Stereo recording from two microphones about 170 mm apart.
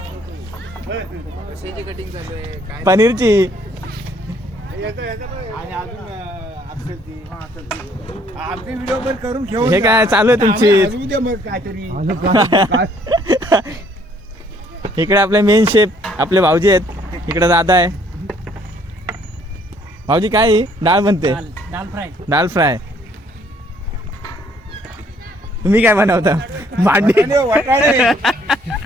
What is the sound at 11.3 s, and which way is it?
A man's voice, 60° right (ahead or behind).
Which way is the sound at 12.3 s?
25° right (ahead or behind).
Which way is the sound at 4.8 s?
80° right.